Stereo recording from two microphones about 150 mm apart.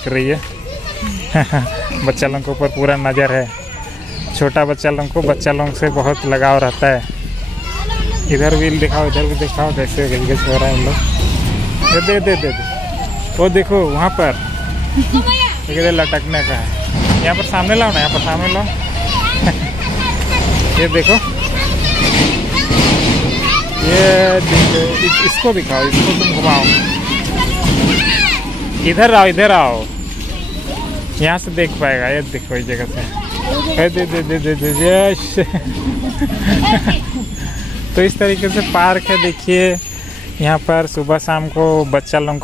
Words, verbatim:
कर रही है। बच्चा लोगों के ऊपर पूरा नज़र है। छोटा बच्चा लोगों को बच्चा लोगों से बहुत लगाव रहता है। इधर भी दिखाओ, इधर भी दिखाओ कैसे गज हो रहा है हम लोग। दे दे दे दे वो देखो वहाँ पर इधर लटकने का है। यहाँ पर सामने लाओ ना, यहाँ पर सामने लाओ। ये देखो, ये इस, इसको दिखाओ, इसको तुम घुमाओ। इधर आओ, इधर आओ, यहाँ से देख पाएगा। ये देखो इस जगह से। दे दे दे दे दे यश। तो इस तरीके से पार्क है। देखिए यहाँ पर सुबह शाम को बच्चा लोग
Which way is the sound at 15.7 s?
10° right (ahead or behind).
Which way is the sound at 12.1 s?
15° right (ahead or behind).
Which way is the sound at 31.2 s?
10° right (ahead or behind).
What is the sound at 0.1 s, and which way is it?
Speech, centre (ahead or behind).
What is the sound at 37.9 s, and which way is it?
Speech, 10° left (ahead or behind).